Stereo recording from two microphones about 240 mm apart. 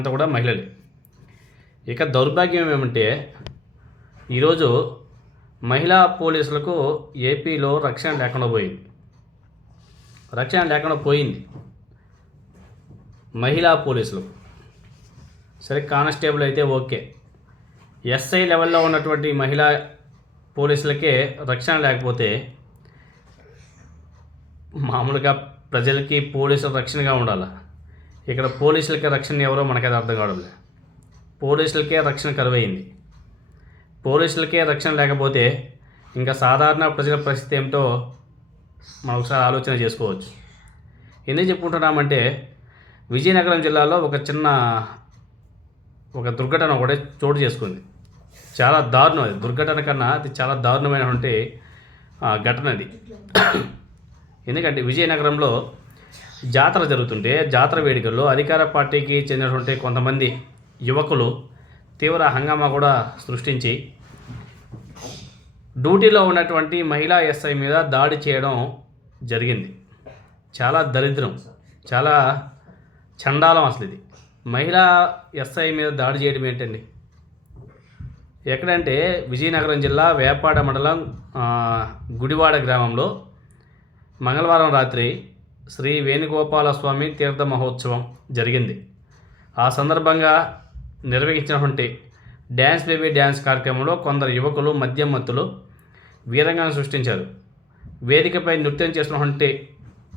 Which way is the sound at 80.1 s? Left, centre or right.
Centre.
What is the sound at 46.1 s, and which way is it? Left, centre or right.
Speech, centre.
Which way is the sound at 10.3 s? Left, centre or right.
Centre.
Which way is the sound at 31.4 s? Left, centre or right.
Centre.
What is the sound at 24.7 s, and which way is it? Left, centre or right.
A man's voice, right.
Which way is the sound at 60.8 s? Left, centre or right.
Centre.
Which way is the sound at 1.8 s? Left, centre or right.
Centre.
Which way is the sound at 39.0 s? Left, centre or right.
Centre.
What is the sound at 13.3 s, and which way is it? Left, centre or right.
Speech, centre.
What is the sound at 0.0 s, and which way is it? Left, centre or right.
Speech, centre.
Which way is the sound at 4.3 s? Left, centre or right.
Centre.